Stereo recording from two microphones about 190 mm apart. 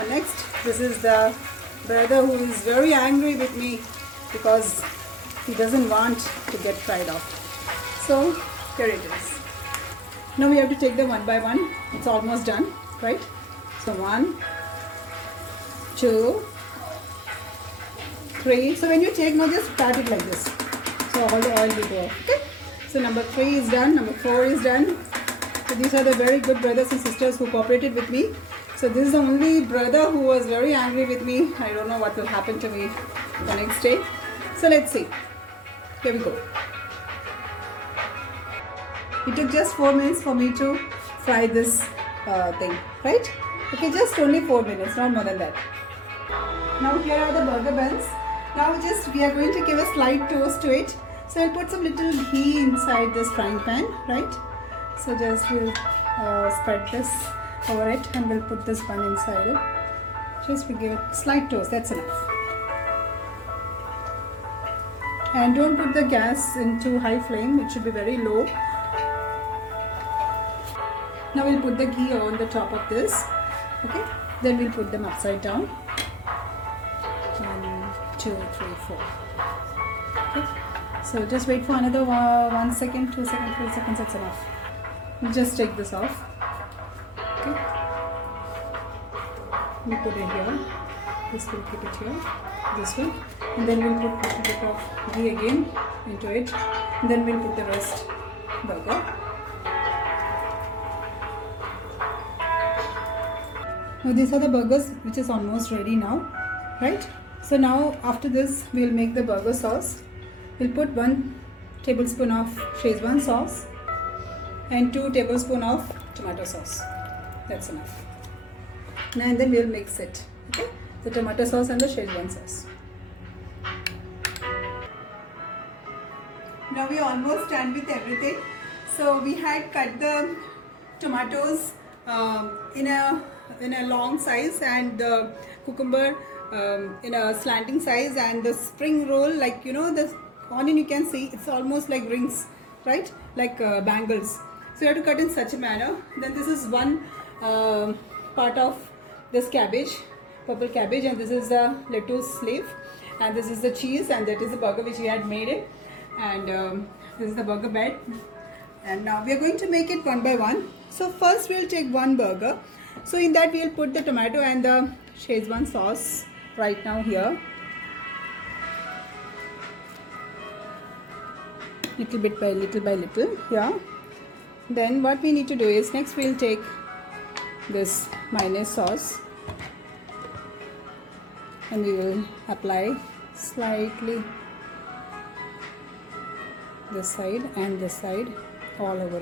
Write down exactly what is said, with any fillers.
Next, this is the brother who is very angry with me because he doesn't want to get fried off. So here it is. Now we have to take them one by one. It's almost done, right? So one, two, three. So when you take, now just pat it like this. So all the oil will go off. Okay. So number three is done. Number four is done. So these are the very good brothers and sisters who cooperated with me. So this is the only brother who was very angry with me. I don't know what will happen to me the next day. So let's see. Here we go. It took just four minutes for me to fry this uh, thing, right? Okay, just only four minutes, not more than that. Now here are the burger buns. Now just we are going to give a slight toast to it. So I'll put some little ghee inside this frying pan, right? So just we'll uh, spread this over it and we'll put this bun inside it. Just we give it a slight toast, that's enough. And don't put the gas into high flame, it should be very low. Now we'll put the ghee on the top of this, okay? Then we'll put them upside down. One, two, three, four. Okay. So just wait for another uh, one second, two seconds, three seconds, that's enough. We'll just take this off. Okay. We put it here. This will keep it here. This one. And then we'll put a little bit of ghee again into it. And then we'll put the rest burger. Now these are the burgers which is almost ready now, right? So now after this we will make the burger sauce. We'll put one tablespoon of Szechuan sauce and two tablespoons of tomato sauce. That's enough. And then we'll mix it. Okay? The tomato sauce and the Szechuan sauce. Now we are almost done with everything. So we had cut the tomatoes um, in a in a long size and the cucumber um, in a slanting size, and the spring roll, like you know the onion you can see it's almost like rings, right? Like uh, bangles. So you have to cut in such a manner. Then this is one uh, part of this cabbage, purple cabbage, and this is the lettuce leaf, and this is the cheese, and that is the burger which we had made it, and um, this is the burger bed. And now we are going to make it one by one. So first we will take one burger. So in that we will put the tomato and the Szechuan sauce right now here. Little bit by little by little, yeah. Then what we need to do is next we will take this mayonnaise sauce and we will apply slightly this side and this side all over.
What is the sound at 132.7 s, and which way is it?
A woman's voice, 70° left (ahead or behind).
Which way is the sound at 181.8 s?
25° left (ahead or behind).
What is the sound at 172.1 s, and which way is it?
A woman's voice, 30° left (ahead or behind).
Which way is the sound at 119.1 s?
15° left (ahead or behind).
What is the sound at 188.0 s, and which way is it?
Speech, 45° left (ahead or behind).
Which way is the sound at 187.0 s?
30° left (ahead or behind).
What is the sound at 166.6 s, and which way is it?
A woman's voice, 20° left (ahead or behind).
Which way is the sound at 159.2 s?
50° left (ahead or behind).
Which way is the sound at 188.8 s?
30° left (ahead or behind).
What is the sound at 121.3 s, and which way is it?
Speech, 15° left (ahead or behind).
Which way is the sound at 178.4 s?
25° left (ahead or behind).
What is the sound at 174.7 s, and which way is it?
A woman's voice, 20° left (ahead or behind).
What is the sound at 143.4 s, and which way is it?
A woman's voice, 50° left (ahead or behind).